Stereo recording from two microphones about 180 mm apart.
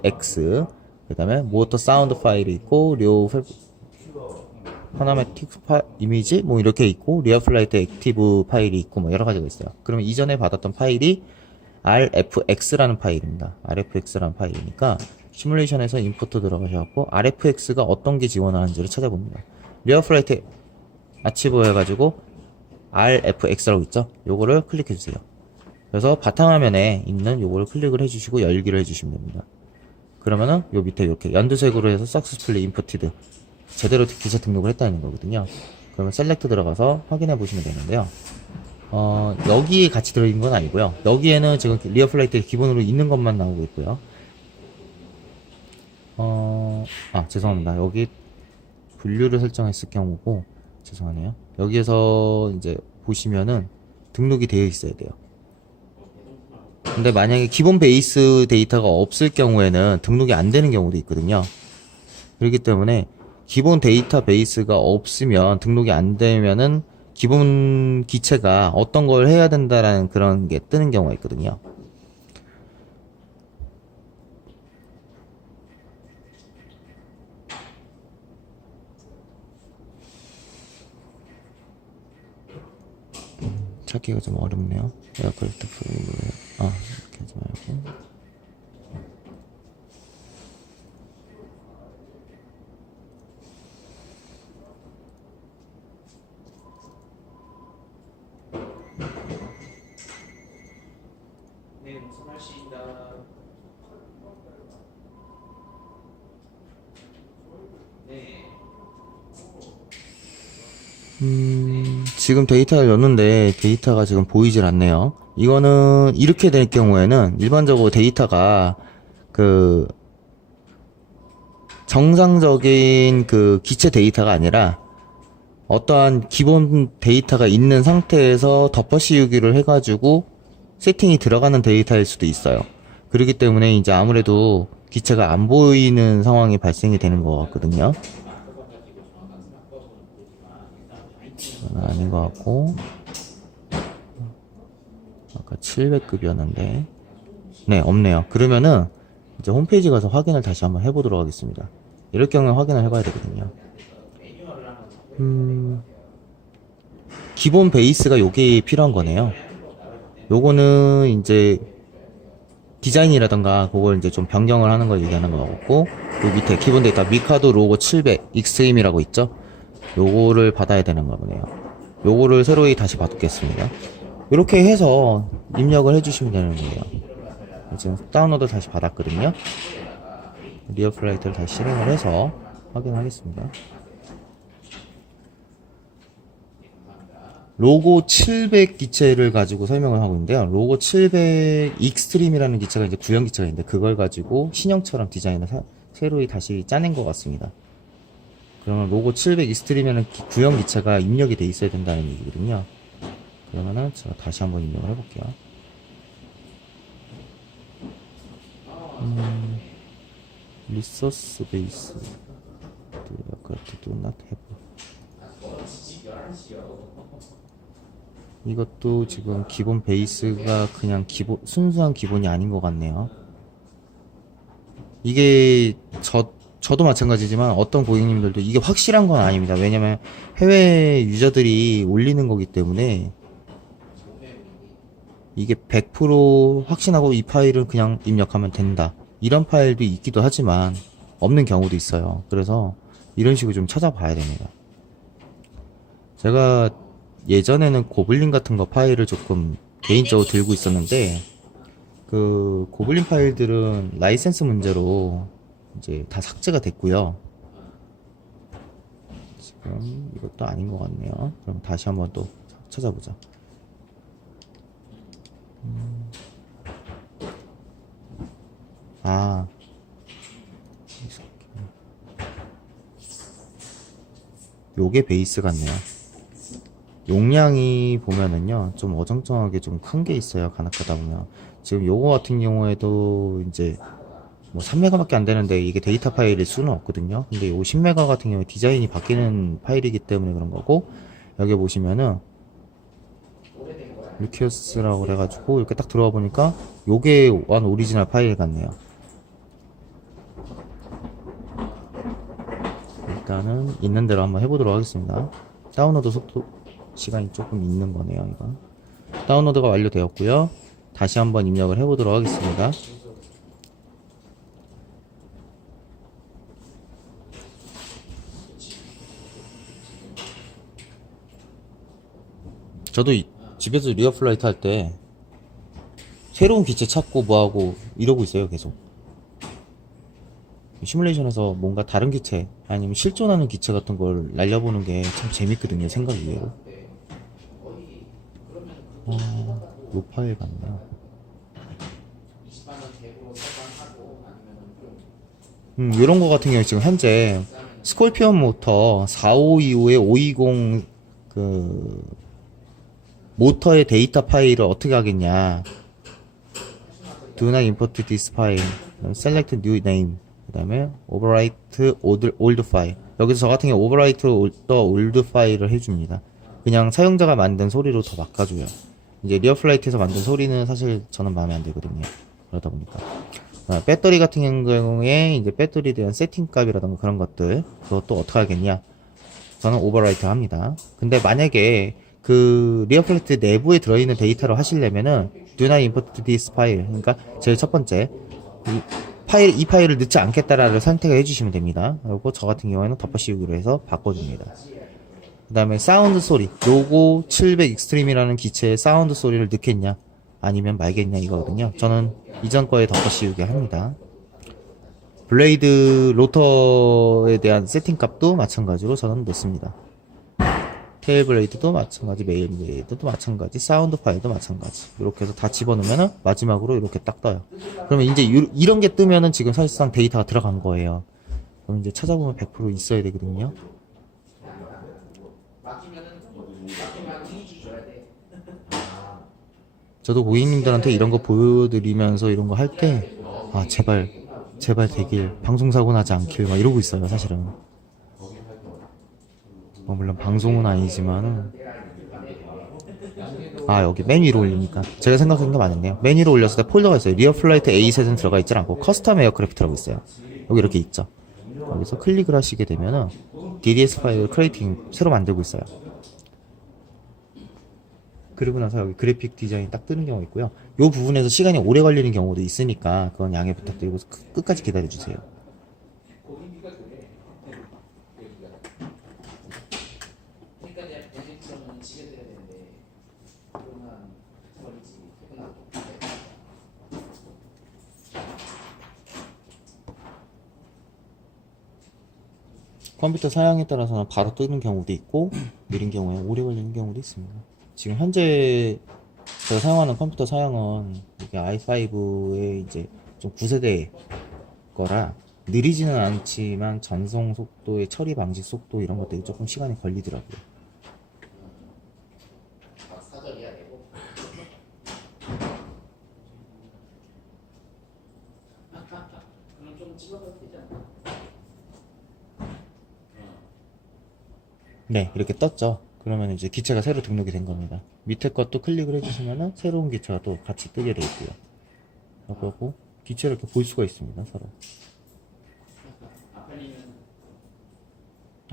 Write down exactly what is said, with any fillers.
X, 그 다음에 모터 사운드 파일이 있고, 료 파나마틱 이미지 뭐 이렇게 있고, 리얼 플라이트 액티브 파일이 있고, 뭐 여러 가지가 있어요. 그러면 이전에 받았던 파일이 알에프엑스라는 파일입니다. 알에프엑스라는 파일이니까 시뮬레이션에서 임포트 들어가셔갖고 알에프엑스가 어떤 게 지원하는지를 찾아봅니다. 리얼 플라이트 아치브 해가지고 알에프엑스라고 있죠. 요거를 클릭해주세요. 그래서 바탕화면에 있는 요거를 클릭을 해주시고 열기를 해주시면 됩니다. 그러면은 요 밑에 이렇게 연두색으로 해서 successfully imported 제대로 기체 등록을 했다는 거거든요. 그러면 셀렉트 들어가서 확인해 보시면 되는데요. 어, 여기에 같이 들어있는 건 아니고요. 여기에는 지금 리얼 플라이트에 기본으로 있는 것만 나오고 있고요. 어, 아, 죄송합니다. 여기 분류를 설정했을 경우고, 죄송하네요. 여기에서 이제 보시면은 등록이 되어 있어야 돼요. 근데 만약에 기본 베이스 데이터가 없을 경우에는 등록이 안 되는 경우도 있거든요. 그렇기 때문에 기본 데이터 베이스가 없으면 등록이 안 되면은 기본 기체가 어떤 걸 해야 된다라는 그런 게 뜨는 경우가 있거든요. 찾기가 좀 어렵네요. 에어크래프트 프레임을 아 이렇게 하지 말고 네, 무슨 말씀입니다. 네. 음, 지금 데이터를 넣는데 데이터가 지금 보이질 않네요. 이거는 이렇게 될 경우에는 일반적으로 데이터가 그 정상적인 그 기체 데이터가 아니라 어떠한 기본 데이터가 있는 상태에서 덮어 씌우기를 해가지고 세팅이 들어가는 데이터일 수도 있어요. 그렇기 때문에 이제 아무래도 기체가 안 보이는 상황이 발생이 되는 것 같거든요. 아닌 것 같고, 아까 칠백 급이었는데 네, 없네요. 그러면은 이제 홈페이지 가서 확인을 다시 한번 해보도록 하겠습니다. 이럴 경우에 확인을 해봐야 되거든요. 음, 기본 베이스가 요게 필요한 거네요. 요거는 이제 디자인이라던가 그걸 이제 좀 변경을 하는 걸 얘기하는 거 같고, 그 밑에 기본 데이터 미카도 로고 칠백 익스트림이라고 있죠. 요거를 받아야 되는 거 보네요. 요거를 새로이 다시 받겠습니다. 이렇게 해서 입력을 해주시면 되는 거예요. 지금 다운로드 다시 받았거든요. 리얼 플라이트를 다시 실행을 해서 확인하겠습니다. 로고 칠백 기체를 가지고 설명을 하고 있는데요. 로고 칠백 익스트림이라는 기체가 이제 구형 기체가 있는데 그걸 가지고 신형처럼 디자인을 사, 새로이 다시 짜낸 것 같습니다. 그러면 로고 칠백 익스트림이라는 구형 기체가 입력이 돼 있어야 된다는 얘기거든요. 그러면은 제가 다시 한번 입력을 해볼게요. 음, 리소스 베이스 do not have. 이것도 지금 기본 베이스가 그냥 기본 순수한 기본이 아닌 것 같네요. 이게 저 저도 마찬가지지만 어떤 고객님들도 이게 확실한 건 아닙니다. 왜냐면 해외 유저들이 올리는 거기 때문에 이게 백 퍼센트 확신하고 이 파일을 그냥 입력하면 된다, 이런 파일도 있기도 하지만 없는 경우도 있어요. 그래서 이런 식으로 좀 찾아봐야 됩니다. 제가 예전에는 고블린 같은 거 파일을 조금 개인적으로 들고 있었는데, 그 고블린 파일들은 라이센스 문제로 이제 다 삭제가 됐고요. 지금 이것도 아닌 것 같네요. 그럼 다시 한번 또 찾아보자. 음. 아 요게 베이스 같네요. 용량이 보면은요 좀 어정쩡하게 좀 큰 게 있어요. 간혹가다 보면 지금 요거 같은 경우에도 이제 뭐 삼 메가밖에 안 되는데 이게 데이터 파일일 수는 없거든요. 근데 요 십 메가 같은 경우에 디자인이 바뀌는 파일이기 때문에 그런 거고, 여기 보시면은 루키어스라고 그래가지고 이렇게 딱 들어가 보니까 요게 완 오리지널 파일 같네요. 일단은 있는 대로 한번 해보도록 하겠습니다. 다운로드 속도 시간이 조금 있는 거네요. 이거 다운로드가 완료되었고요. 다시 한번 입력을 해보도록 하겠습니다. 저도 집에서 리어플라이트 할 때 새로운 기체 찾고 뭐하고 이러고 있어요. 계속 시뮬레이션에서 뭔가 다른 기체 아니면 실존하는 기체 같은 걸 날려보는 게 참 재밌거든요. 생각 이외로. 어, 요 파일 같나? 음, 요런 거 같은 경우에 지금 현재 스콜피언 모터 사오이오의 오이공 그 모터의 데이터 파일을 어떻게 하겠냐. Do not import this file. Select new name. 그 다음에 overwrite old file. 여기서 저 같은 경우 overwrite old file을 해줍니다. 그냥 사용자가 만든 소리로 더 바꿔줘요. 이제 리어플라이트에서 만든 소리는 사실 저는 마음에 안 들거든요. 그러다 보니까. 아, 배터리 같은 경우에 이제 배터리에 대한 세팅 값이라던가 그런 것들, 그것도 어떻게 하겠냐. 저는 overwrite 합니다. 근데 만약에 그 리어플라이트 내부에 들어있는 데이터를 하시려면은 do not import this file. 그러니까 제일 첫 번째 이 파일, 이 파일을 넣지 않겠다라를 선택을 해주시면 됩니다. 그리고 저 같은 경우에는 덮어씌우기로 해서 바꿔줍니다. 그 다음에 사운드 소리, 요거 칠백 익스트림이라는 기체의 사운드 소리를 넣겠냐 아니면 말겠냐 이거거든요. 저는 이전 거에 덮어씌우기 합니다. 블레이드 로터에 대한 세팅 값도 마찬가지로 저는 넣습니다. 테일 블레이드도 마찬가지, 메인 블레이드도 마찬가지, 사운드 파일도 마찬가지. 이렇게 해서 다 집어넣으면은 마지막으로 이렇게 딱 떠요. 그러면 이제 유, 이런 게 뜨면은 지금 사실상 데이터가 들어간 거예요. 그럼 이제 찾아보면 백 퍼센트 있어야 되거든요. 저도 고객님들한테 이런 거 보여드리면서 이런 거 할 때, 아, 제발, 제발 되길, 방송사고 나지 않길, 막 이러고 있어요, 사실은. 뭐 물론 방송은 아니지만은, 아 여기 맨 위로 올리니까 제가 생각한 게 맞았네요. 맨 위로 올렸을 때 폴더가 있어요. 리어플라이트 에이셋은 들어가 있지 않고 커스텀 에어크래프트라고 있어요. 여기 이렇게 있죠. 여기서 클릭을 하시게 되면은 디디에스 파일 크리에이팅 새로 만들고 있어요. 그리고 나서 여기 그래픽 디자인 딱 뜨는 경우가 있고요. 요 부분에서 시간이 오래 걸리는 경우도 있으니까 그건 양해 부탁드리고 끝까지 기다려주세요. 컴퓨터 사양에 따라서는 바로 뜨는 경우도 있고 느린 경우에 오래 걸리는 경우도 있습니다. 지금 현재 제가 사용하는 컴퓨터 사양은 이게 아이 파이브의 이제 좀 구세대 거라 느리지는 않지만 전송 속도의 처리 방지 속도 이런 것들이 조금 시간이 걸리더라고요. 그럼 좀 찍어봐도 되지 않나? 네, 이렇게 떴죠. 그러면 이제 기체가 새로 등록이 된 겁니다. 밑에 것도 클릭을 해주시면은 새로운 기체가 또 같이 뜨게 되어 있고요. 그리고 기체를 이렇게 볼 수가 있습니다, 서로.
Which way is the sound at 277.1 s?
55° right (ahead or behind).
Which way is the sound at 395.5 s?
50° right (ahead or behind).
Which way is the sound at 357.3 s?
50° right (ahead or behind).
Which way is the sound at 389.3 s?
50° right (ahead or behind).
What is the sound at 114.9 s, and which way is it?
Speech, 65° right (ahead or behind).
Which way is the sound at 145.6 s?
65° right (ahead or behind).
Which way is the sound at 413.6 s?
55° right (ahead or behind).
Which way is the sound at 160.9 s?
65° right (ahead or behind).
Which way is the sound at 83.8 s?
65° right (ahead or behind).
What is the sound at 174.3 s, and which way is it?
Speech, 45° right (ahead or behind).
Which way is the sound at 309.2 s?
50° right (ahead or behind).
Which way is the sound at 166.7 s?
65° right (ahead or behind).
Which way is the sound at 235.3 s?
60° right (ahead or behind).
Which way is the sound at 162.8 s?
65° right (ahead or behind).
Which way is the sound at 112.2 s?
65° right (ahead or behind).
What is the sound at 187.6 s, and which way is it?
A man's voice, 50° right (ahead or behind).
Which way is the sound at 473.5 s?
Centre (ahead or behind).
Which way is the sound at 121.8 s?
65° right (ahead or behind).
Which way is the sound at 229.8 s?
60° right (ahead or behind).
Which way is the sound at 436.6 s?
55° right (ahead or behind).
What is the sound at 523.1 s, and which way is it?
Speech, 55° right (ahead or behind).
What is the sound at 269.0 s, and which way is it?
Speech, 60° right (ahead or behind).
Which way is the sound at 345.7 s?
50° right (ahead or behind).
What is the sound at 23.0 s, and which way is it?
Speech, 55° right (ahead or behind).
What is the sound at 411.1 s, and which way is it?
Speech, 55° right (ahead or behind).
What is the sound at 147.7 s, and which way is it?
Speech, 65° right (ahead or behind).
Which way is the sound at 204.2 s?
55° right (ahead or behind).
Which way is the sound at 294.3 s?
60° right (ahead or behind).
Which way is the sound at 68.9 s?
60° right (ahead or behind).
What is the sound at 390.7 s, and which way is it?
Speech, 50° right (ahead or behind).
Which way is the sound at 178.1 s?
55° right (ahead or behind).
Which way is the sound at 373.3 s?
50° right (ahead or behind).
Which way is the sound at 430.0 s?
55° right (ahead or behind).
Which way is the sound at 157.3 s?
65° right (ahead or behind).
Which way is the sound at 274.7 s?
60° right (ahead or behind).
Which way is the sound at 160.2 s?
65° right (ahead or behind).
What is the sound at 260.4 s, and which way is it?
Speech, 60° right (ahead or behind).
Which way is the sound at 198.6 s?
55° right (ahead or behind).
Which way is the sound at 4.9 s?
55° right (ahead or behind).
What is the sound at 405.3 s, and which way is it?
Speech, 50° right (ahead or behind).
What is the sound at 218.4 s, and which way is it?
Speech, 55° right (ahead or behind).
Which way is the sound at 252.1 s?
55° right (ahead or behind).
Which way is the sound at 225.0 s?
55° right (ahead or behind).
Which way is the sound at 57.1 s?
60° right (ahead or behind).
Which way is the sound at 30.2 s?
55° right (ahead or behind).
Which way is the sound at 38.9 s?
60° right (ahead or behind).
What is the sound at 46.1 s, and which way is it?
Music, 60° right (ahead or behind).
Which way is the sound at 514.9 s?
45° right (ahead or behind).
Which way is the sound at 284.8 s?
60° right (ahead or behind).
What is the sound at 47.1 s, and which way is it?
Speech, 60° right (ahead or behind).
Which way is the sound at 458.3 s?
50° right (ahead or behind).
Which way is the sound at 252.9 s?
55° right (ahead or behind).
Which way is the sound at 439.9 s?
55° right (ahead or behind).